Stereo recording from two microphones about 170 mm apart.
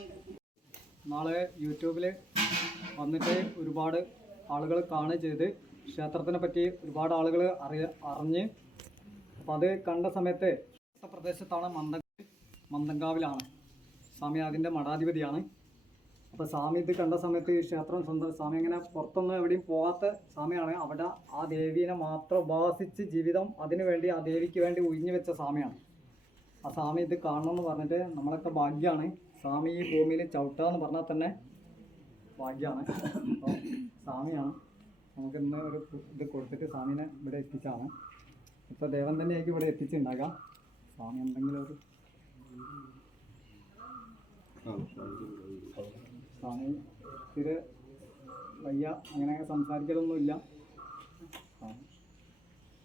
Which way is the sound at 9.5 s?
5° left (ahead or behind).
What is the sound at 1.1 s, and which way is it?
A man's voice, centre (ahead or behind).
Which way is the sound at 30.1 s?
75° left (ahead or behind).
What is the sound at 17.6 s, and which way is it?
Speech, 20° right (ahead or behind).